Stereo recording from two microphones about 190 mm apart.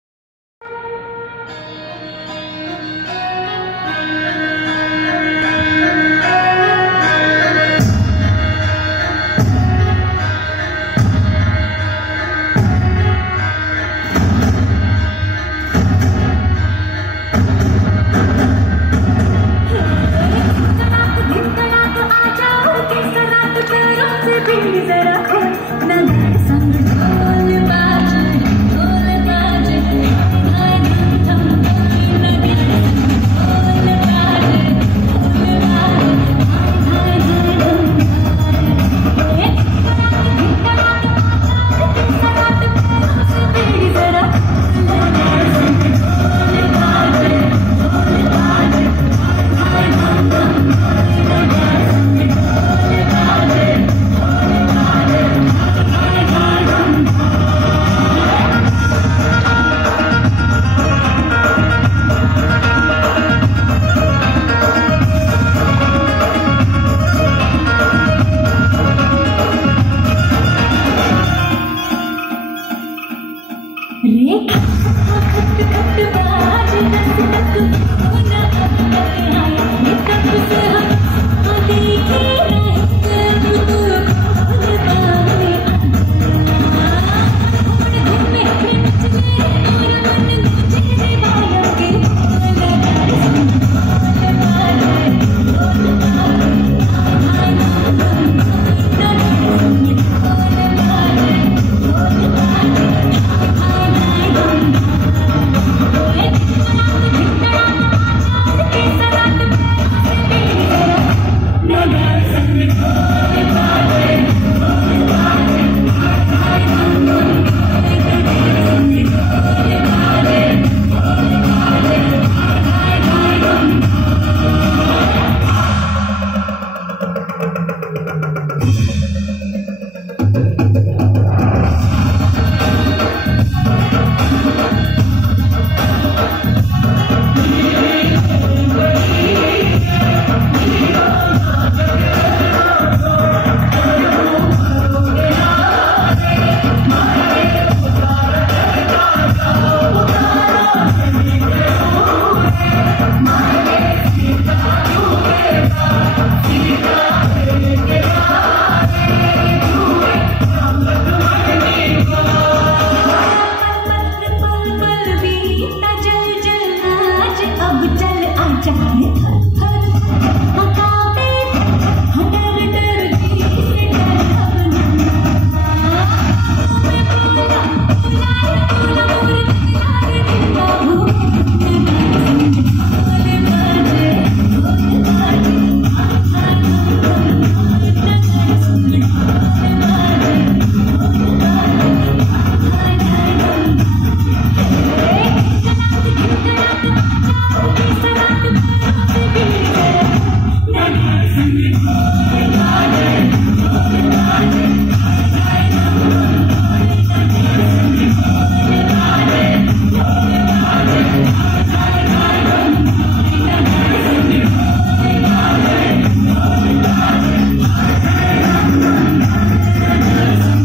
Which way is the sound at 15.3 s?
65° right (ahead or behind).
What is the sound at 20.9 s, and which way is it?
Music, 40° right (ahead or behind).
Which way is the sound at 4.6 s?
60° right (ahead or behind).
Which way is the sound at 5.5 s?
40° right (ahead or behind).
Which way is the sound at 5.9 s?
60° right (ahead or behind).